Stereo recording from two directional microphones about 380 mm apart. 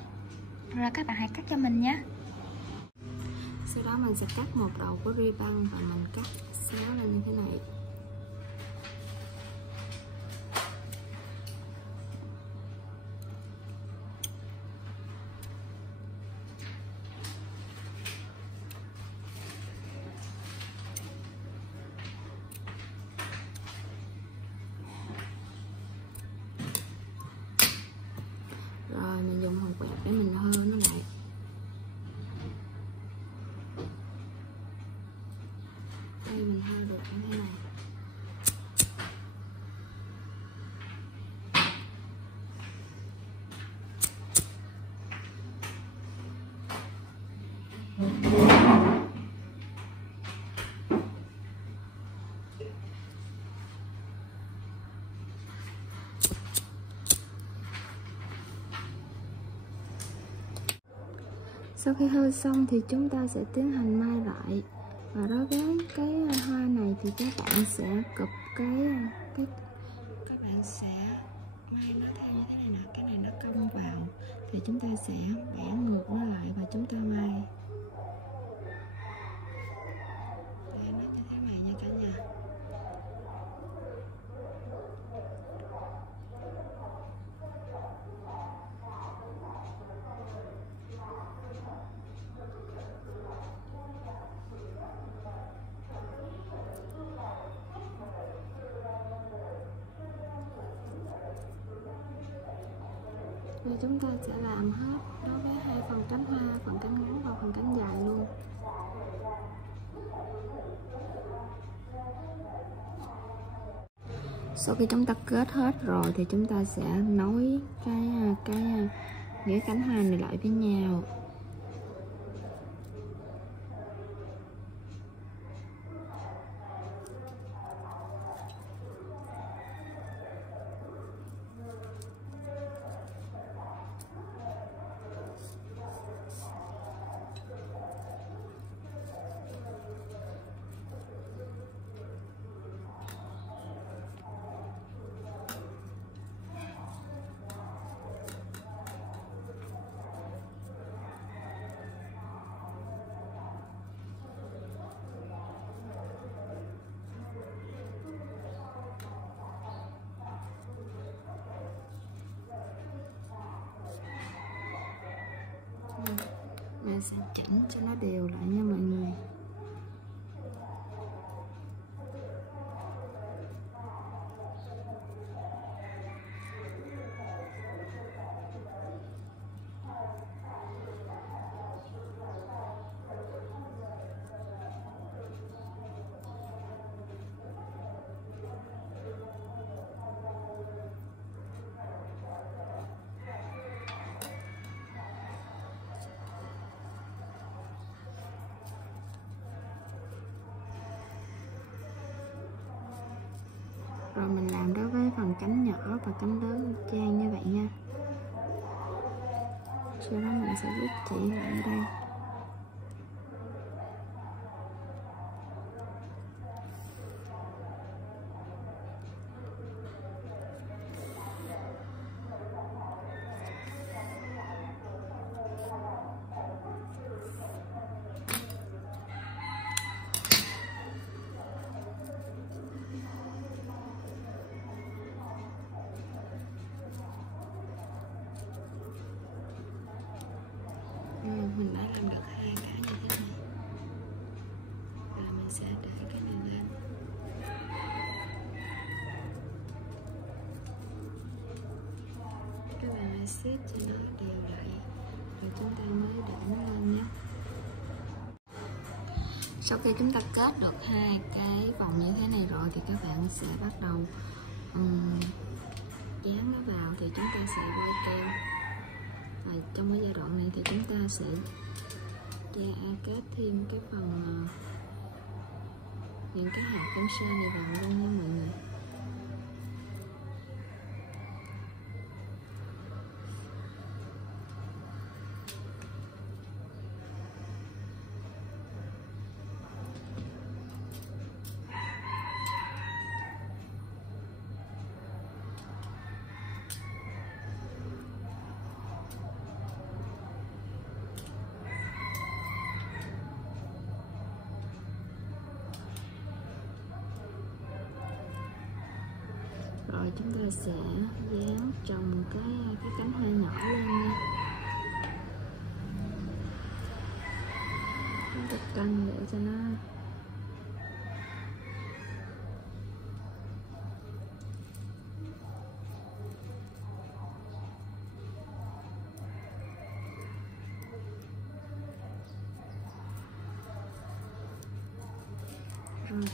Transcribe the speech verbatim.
Rồi các bạn hãy cắt cho mình nhé. Sau đó mình sẽ cắt một đầu của ri băng và mình cắt xéo lên như thế này. Rồi mình dùng hộp quẹt để mình hơ nó lại. Đây mình hơ được như thế này. Sau khi hơ xong thì chúng ta sẽ tiến hành may lại. Và đối với cái hoa này thì các bạn sẽ cụp cái cái các bạn sẽ may nó theo như thế này nè, cái này nó cong vào thì chúng ta sẽ bẻ ngược nó lại và chúng ta may. Để nó như thế này nha cả nhà. Rồi chúng ta sẽ làm hết đối với hai phần cánh hoa, phần cánh ngắn và phần cánh dài luôn. Sau khi chúng ta kết hết rồi thì chúng ta sẽ nối cái cái nghĩa cánh hoa này lại với nhau. Mình sẽ chỉnh cho nó đều lại nha mọi người. Rồi mình làm đối với phần cánh nhỏ và cánh lớn trang như vậy nha. Sau đó mình sẽ rút chỉ lại ở đây. Mình đã làm được hai cái như thế này. Rồi mình sẽ để cái này lên. Các bạn hãy xếp cho nó đều lại rồi chúng ta mới để nó lên nhé. Sau khi chúng ta kết được hai cái vòng như thế này rồi thì các bạn sẽ bắt đầu um, dán nó vào, thì chúng ta sẽ quay keo. Và trong cái giai đoạn này thì chúng ta sẽ kết thêm cái phần uh, những cái hạt bông sen này vào luôn nha mọi người. Rồi chúng ta sẽ dán trồng cái cái cánh hoa nhỏ lên nha. Chúng ta cân để cho nó rồi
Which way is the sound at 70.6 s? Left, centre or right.
Centre.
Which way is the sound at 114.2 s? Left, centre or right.
Centre.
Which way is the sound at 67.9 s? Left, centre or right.
Centre.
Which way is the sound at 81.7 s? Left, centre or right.
Centre.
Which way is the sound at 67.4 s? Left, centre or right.
Right.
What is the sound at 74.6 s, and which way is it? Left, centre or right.
Speech, centre.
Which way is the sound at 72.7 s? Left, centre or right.
Centre.